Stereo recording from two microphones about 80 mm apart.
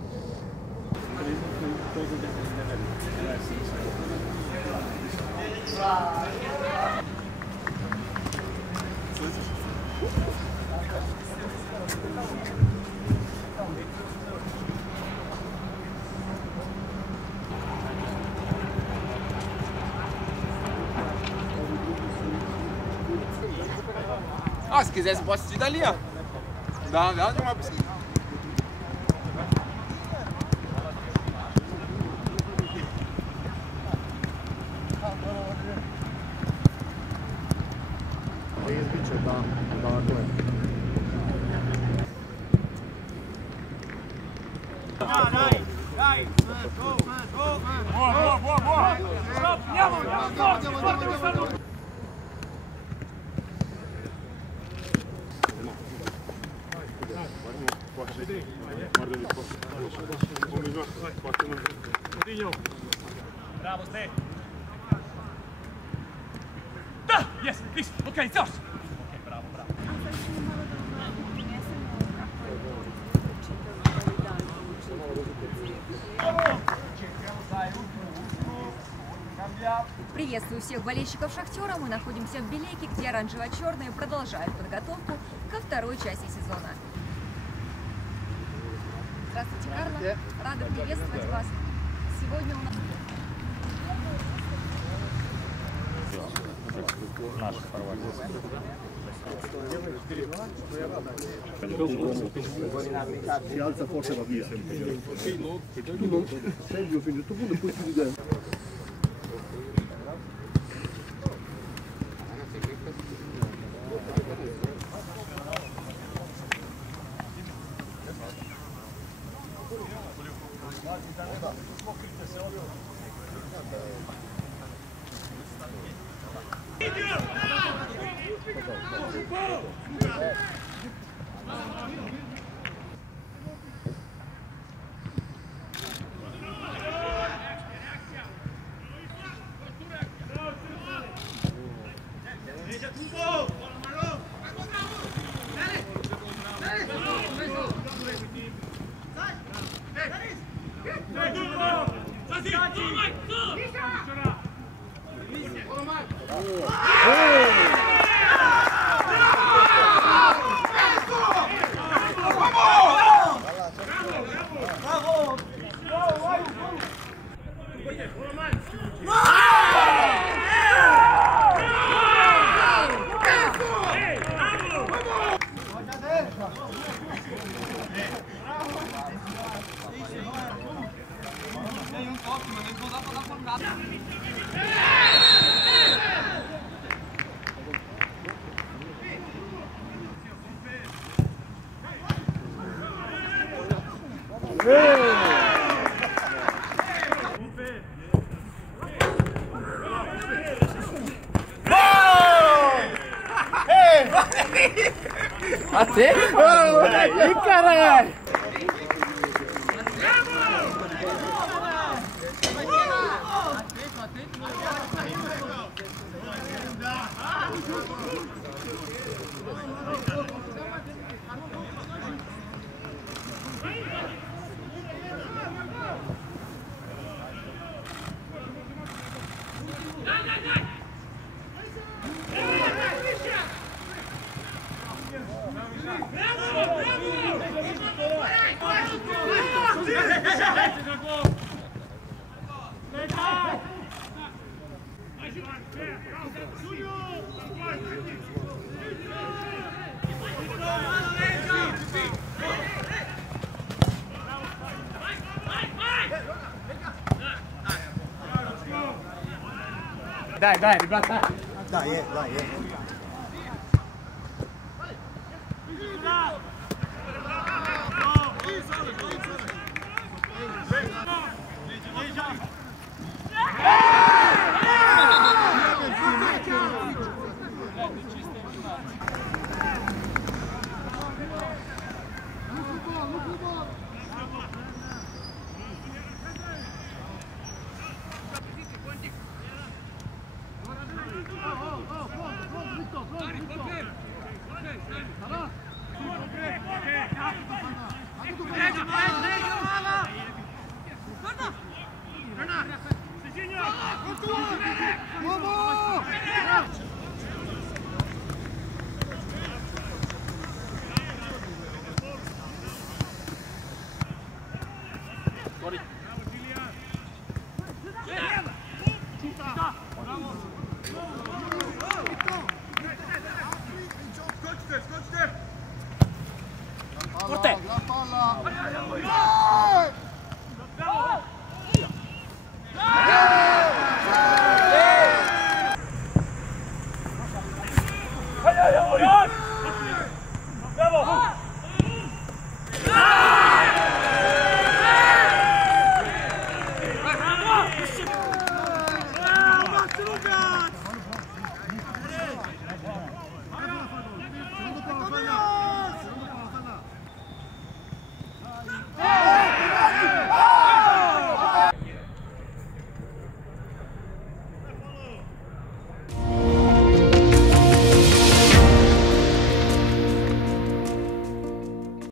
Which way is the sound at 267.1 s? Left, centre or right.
Centre.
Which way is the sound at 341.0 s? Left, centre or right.
Centre.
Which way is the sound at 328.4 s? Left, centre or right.
Centre.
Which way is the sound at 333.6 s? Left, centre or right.
Left.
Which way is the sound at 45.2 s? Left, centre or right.
Right.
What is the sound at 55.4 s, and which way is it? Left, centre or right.
Chop, centre.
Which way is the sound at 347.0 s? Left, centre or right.
Centre.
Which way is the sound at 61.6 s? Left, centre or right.
Left.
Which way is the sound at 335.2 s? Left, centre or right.
Left.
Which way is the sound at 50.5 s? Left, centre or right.
Centre.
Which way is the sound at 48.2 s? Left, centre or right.
Right.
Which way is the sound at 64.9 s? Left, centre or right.
Centre.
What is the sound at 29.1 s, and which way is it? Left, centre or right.
Clip-clop, left.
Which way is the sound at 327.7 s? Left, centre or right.
Left.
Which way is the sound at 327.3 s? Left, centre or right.
Left.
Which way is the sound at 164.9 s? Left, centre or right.
Centre.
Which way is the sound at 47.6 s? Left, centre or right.
Right.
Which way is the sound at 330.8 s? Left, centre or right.
Centre.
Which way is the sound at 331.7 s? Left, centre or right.
Centre.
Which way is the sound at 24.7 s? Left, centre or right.
Centre.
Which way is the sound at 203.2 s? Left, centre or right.
Centre.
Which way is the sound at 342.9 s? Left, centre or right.
Centre.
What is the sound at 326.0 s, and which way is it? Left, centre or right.
Basketball bounce, centre.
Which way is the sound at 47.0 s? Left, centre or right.
Right.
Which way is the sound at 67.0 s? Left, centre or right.
Centre.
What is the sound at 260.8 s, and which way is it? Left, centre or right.
Speech, left.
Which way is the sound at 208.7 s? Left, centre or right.
Centre.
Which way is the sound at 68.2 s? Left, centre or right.
Centre.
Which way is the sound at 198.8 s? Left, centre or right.
Centre.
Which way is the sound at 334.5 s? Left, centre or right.
Left.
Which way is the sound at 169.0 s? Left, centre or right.
Centre.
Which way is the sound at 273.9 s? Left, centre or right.
Left.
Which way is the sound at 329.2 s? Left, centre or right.
Left.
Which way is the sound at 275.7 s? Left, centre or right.
Left.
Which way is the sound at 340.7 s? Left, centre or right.
Centre.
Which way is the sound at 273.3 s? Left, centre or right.
Centre.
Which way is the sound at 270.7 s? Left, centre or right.
Centre.